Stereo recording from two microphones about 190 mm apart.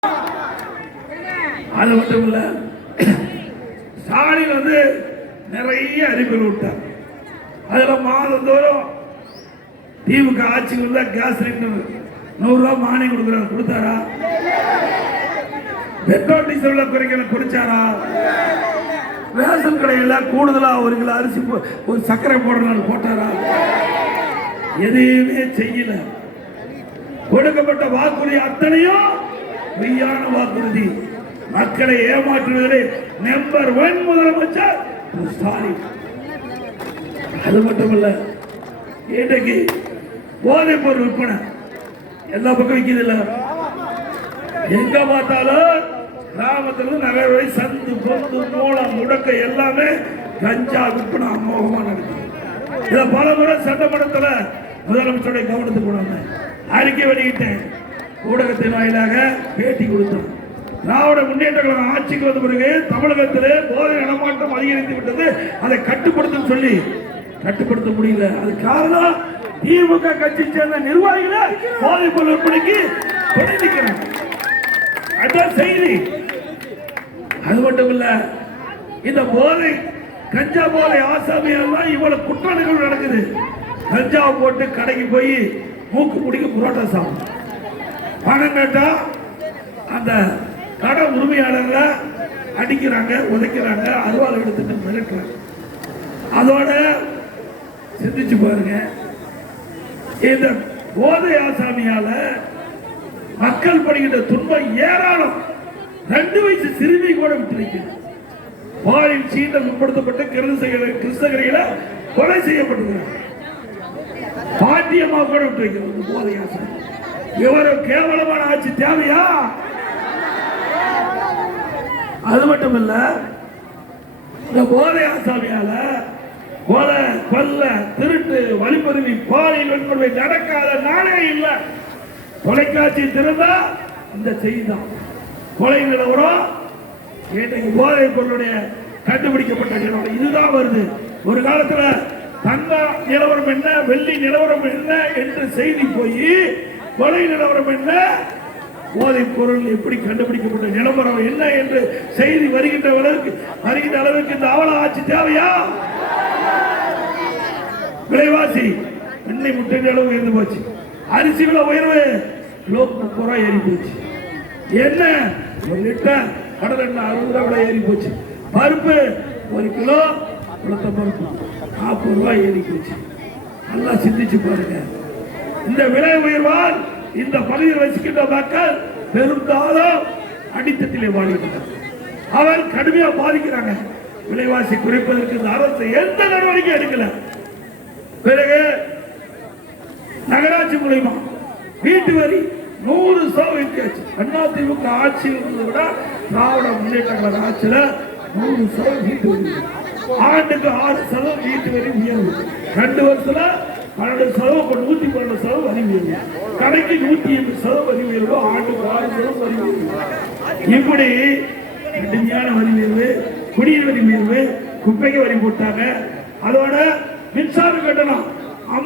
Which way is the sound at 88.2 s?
50° right (ahead or behind).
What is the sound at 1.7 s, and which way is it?
A man's voice, 50° right (ahead or behind).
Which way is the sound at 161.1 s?
50° right (ahead or behind).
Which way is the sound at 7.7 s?
50° right (ahead or behind).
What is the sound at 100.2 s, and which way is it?
A man's voice, 55° right (ahead or behind).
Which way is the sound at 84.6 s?
55° right (ahead or behind).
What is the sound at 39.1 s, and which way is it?
A man's voice, 50° right (ahead or behind).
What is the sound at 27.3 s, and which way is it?
A man's voice, 55° right (ahead or behind).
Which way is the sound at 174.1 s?
50° right (ahead or behind).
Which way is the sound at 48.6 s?
55° right (ahead or behind).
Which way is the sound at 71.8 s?
35° right (ahead or behind).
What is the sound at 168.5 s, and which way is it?
A man's voice, 55° right (ahead or behind).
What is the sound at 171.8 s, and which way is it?
A man's voice, 50° right (ahead or behind).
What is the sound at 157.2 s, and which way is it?
Chatter, 50° right (ahead or behind).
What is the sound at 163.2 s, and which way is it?
A man's voice, 55° right (ahead or behind).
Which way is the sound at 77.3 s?
55° right (ahead or behind).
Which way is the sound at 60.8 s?
55° right (ahead or behind).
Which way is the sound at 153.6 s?
50° right (ahead or behind).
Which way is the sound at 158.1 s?
50° right (ahead or behind).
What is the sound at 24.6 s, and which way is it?
A man's voice, 55° right (ahead or behind).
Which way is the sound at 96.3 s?
55° right (ahead or behind).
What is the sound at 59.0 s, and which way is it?
A man's voice, 55° right (ahead or behind).